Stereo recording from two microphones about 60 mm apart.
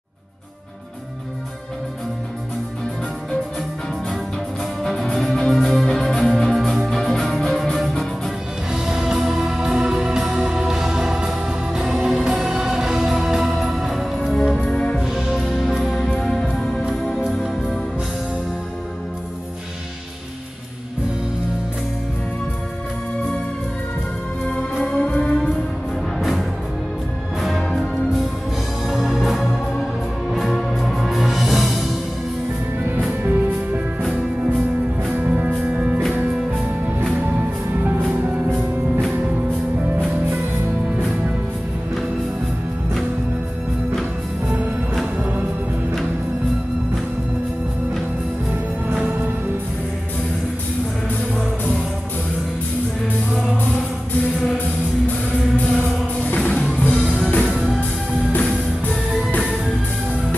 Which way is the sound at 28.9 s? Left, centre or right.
Centre.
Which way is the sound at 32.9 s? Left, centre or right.
Right.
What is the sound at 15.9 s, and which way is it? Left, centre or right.
Music, centre.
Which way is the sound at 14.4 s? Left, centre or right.
Centre.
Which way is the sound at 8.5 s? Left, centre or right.
Centre.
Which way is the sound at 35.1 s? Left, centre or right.
Right.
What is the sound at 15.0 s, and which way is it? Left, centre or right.
Music, centre.